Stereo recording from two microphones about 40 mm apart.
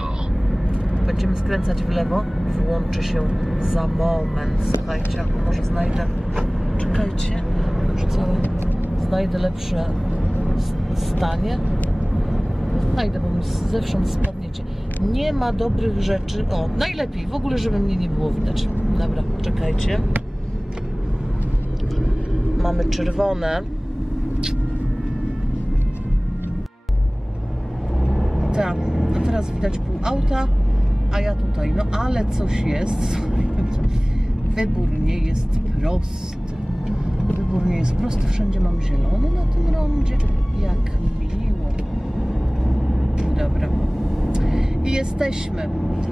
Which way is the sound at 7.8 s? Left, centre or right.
Centre.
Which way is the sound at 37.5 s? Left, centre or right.
Centre.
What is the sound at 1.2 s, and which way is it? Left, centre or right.
Speech, centre.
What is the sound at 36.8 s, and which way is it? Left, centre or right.
Vehicle, centre.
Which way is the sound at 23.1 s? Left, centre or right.
Centre.